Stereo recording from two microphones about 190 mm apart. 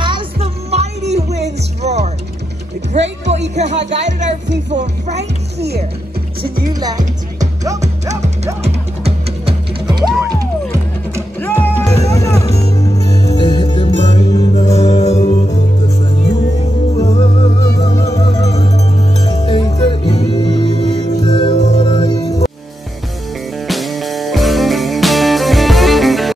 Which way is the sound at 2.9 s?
35° right (ahead or behind).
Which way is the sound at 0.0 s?
30° right (ahead or behind).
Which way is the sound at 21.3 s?
30° left (ahead or behind).